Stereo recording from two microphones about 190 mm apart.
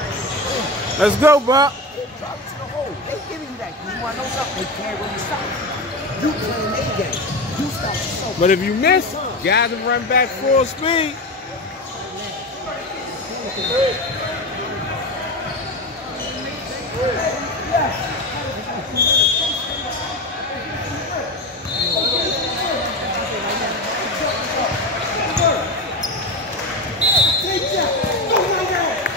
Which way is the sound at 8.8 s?
60° left (ahead or behind).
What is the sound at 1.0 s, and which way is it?
A man's voice, 15° right (ahead or behind).